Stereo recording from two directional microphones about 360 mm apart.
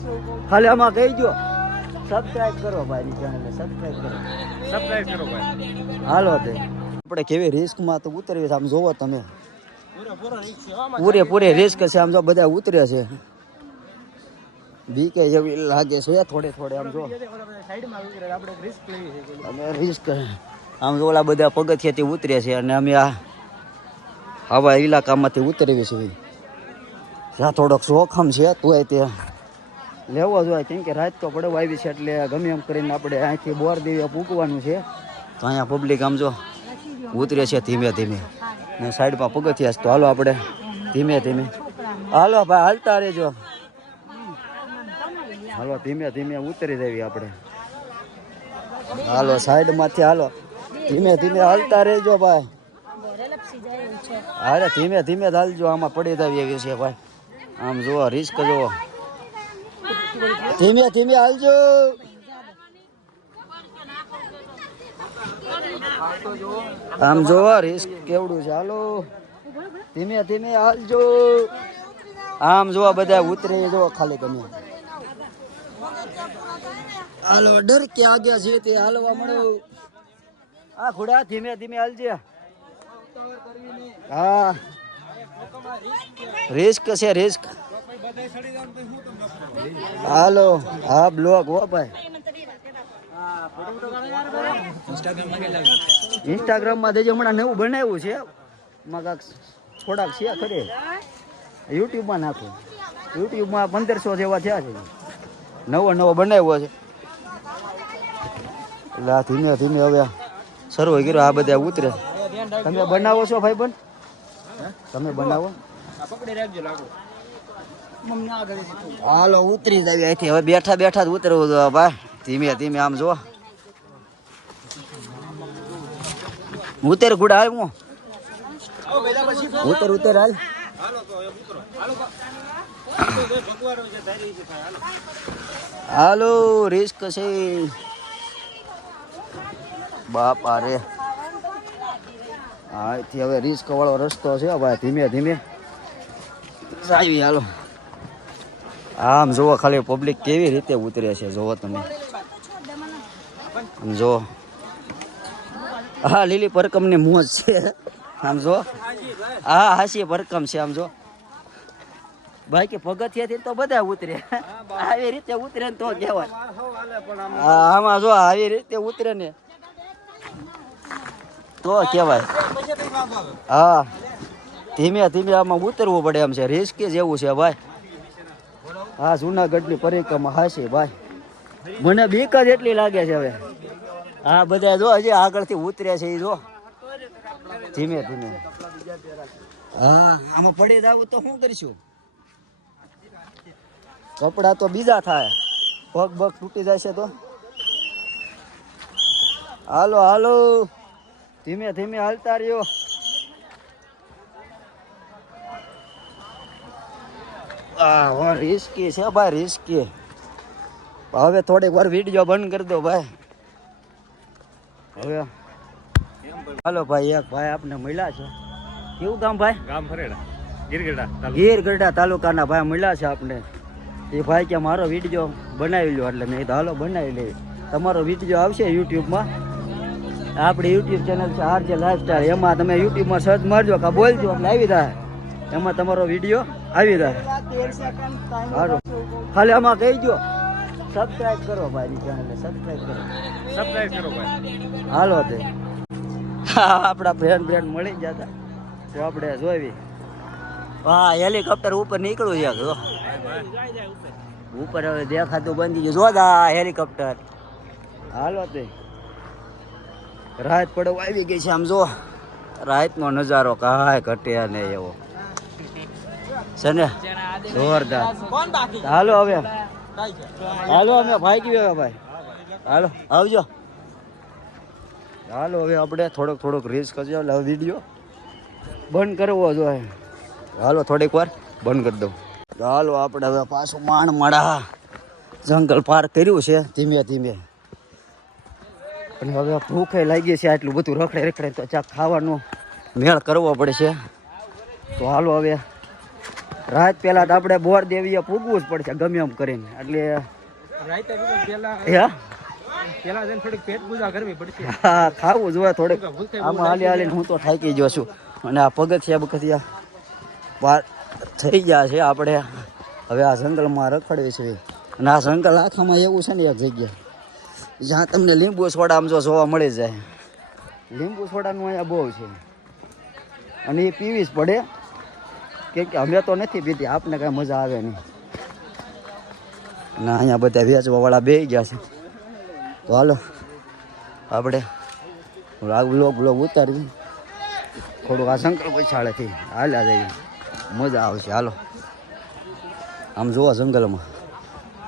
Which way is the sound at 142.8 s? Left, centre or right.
Centre.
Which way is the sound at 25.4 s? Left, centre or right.
Centre.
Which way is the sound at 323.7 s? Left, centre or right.
Centre.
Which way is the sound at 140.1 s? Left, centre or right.
Centre.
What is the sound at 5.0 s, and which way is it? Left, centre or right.
Speech, centre.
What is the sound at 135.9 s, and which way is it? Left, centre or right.
Speech, centre.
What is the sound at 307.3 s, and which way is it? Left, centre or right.
Speech, centre.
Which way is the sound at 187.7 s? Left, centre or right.
Centre.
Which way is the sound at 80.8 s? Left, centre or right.
Centre.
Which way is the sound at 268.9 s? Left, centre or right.
Centre.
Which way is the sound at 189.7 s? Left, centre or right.
Centre.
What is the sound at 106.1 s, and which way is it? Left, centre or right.
Speech, centre.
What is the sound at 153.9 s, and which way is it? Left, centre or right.
Speech, centre.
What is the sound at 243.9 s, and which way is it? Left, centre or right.
Speech, centre.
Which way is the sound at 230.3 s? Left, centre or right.
Centre.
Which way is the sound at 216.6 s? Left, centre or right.
Centre.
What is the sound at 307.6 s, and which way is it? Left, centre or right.
Speech, centre.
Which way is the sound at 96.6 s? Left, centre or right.
Left.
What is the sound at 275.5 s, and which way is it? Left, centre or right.
A man's voice, left.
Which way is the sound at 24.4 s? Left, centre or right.
Centre.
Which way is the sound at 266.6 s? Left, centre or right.
Centre.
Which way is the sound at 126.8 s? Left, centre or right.
Centre.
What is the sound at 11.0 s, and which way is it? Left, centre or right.
Speech, centre.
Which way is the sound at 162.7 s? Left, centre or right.
Centre.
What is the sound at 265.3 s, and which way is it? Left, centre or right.
Vehicle, centre.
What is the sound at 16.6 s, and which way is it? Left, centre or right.
Speech, centre.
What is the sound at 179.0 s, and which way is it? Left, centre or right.
A man's voice, centre.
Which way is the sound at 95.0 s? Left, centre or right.
Centre.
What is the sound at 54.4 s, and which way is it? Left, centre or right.
Speech, centre.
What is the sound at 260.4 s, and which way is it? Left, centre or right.
Speech, centre.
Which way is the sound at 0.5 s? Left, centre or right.
Centre.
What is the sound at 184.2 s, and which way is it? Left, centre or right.
Speech, left.